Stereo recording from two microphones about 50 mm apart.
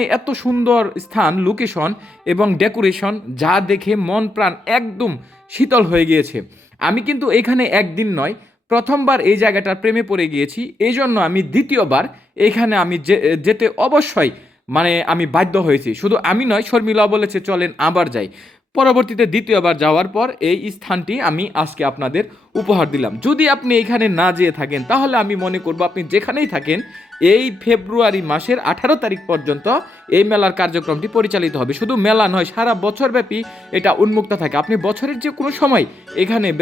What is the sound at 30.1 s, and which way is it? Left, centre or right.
Speech, right.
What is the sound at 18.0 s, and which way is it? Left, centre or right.
Speech, centre.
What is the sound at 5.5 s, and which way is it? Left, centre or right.
Speech, right.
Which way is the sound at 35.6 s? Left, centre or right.
Right.